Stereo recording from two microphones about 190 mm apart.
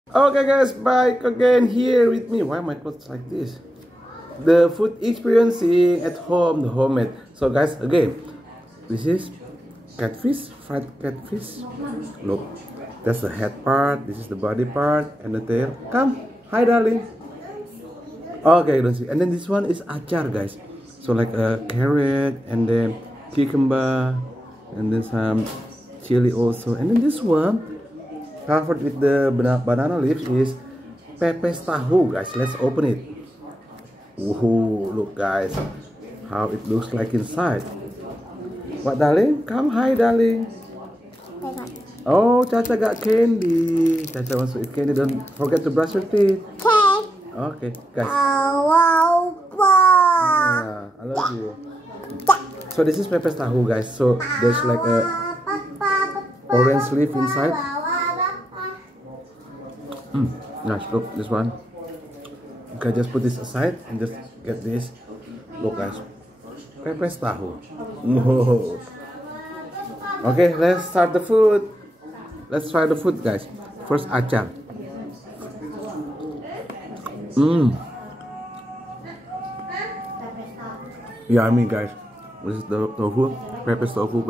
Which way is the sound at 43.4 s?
40° left (ahead or behind).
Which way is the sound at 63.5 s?
Centre (ahead or behind).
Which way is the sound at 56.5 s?
10° right (ahead or behind).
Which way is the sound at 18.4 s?
5° right (ahead or behind).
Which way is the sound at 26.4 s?
10° right (ahead or behind).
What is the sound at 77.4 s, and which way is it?
Speech, 30° right (ahead or behind).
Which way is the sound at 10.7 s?
10° right (ahead or behind).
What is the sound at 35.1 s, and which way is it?
Speech, 5° right (ahead or behind).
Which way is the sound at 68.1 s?
10° right (ahead or behind).